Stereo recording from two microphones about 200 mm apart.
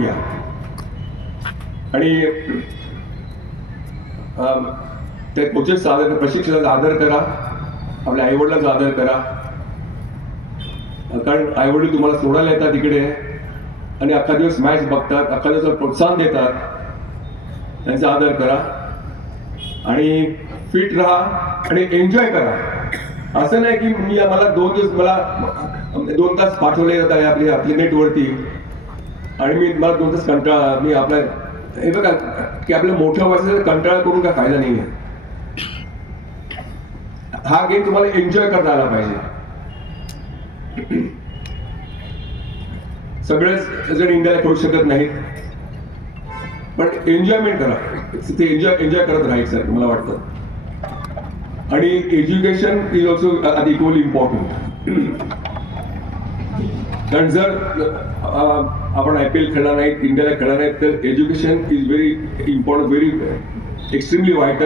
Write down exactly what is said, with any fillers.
आणि ते कोचेसचा आदर, प्रशिक्षकाचा आदर करा, आपल्या आईवडिलांचा आदर करा, कारण आईवडील तुम्हाला सोडायला येतात तिकडे आणि अख्खा दिवस मॅच बघतात, अख्खा दिवस प्रोत्साहन देतात, त्यांचा आदर करा आणि फिट राहा आणि एन्जॉय करा. असं नाही की मी मला दोन दिवस मला दोन तास पाठवले जात आहे आपली आपली नेटवरती आणि मी मला दोन तास कंटाळा, मी आपल्या हे बघा की आपल्या मोठ्या वर्षाचा कंटाळा करून काय फायदा नाही आहे. हा गेम तुम्हाला एन्जॉय करता आला पाहिजे. सगळेच जण इंडियाला खेळू शकत नाहीत, पण एन्जॉयमेंट करा, ते एन्जॉय एन्जॉय करत राहायचं मला वाटतं. आणि education is also equally important. कारण जर आपण आय पी एल खेळणार नाहीत, इंडियाला खेळणार नाहीत, तर education is very important, very extremely vital.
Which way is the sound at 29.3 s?
35° right (ahead or behind).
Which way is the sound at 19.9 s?
35° right (ahead or behind).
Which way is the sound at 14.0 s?
35° right (ahead or behind).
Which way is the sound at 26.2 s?
35° right (ahead or behind).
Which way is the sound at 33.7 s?
35° right (ahead or behind).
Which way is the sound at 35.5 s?
30° left (ahead or behind).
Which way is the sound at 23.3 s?
30° right (ahead or behind).